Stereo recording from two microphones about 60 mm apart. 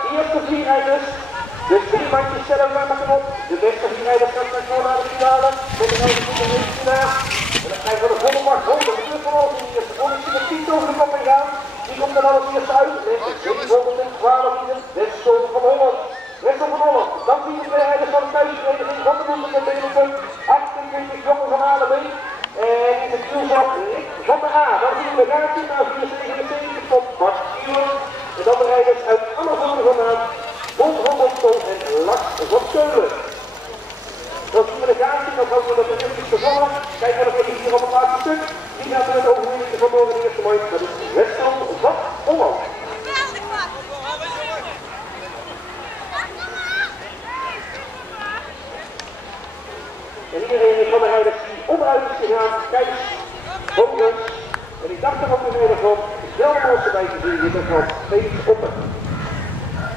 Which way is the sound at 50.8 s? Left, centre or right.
Centre.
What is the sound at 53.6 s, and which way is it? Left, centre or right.
Music, centre.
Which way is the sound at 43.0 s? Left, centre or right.
Centre.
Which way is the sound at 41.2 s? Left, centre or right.
Left.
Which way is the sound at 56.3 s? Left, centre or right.
Centre.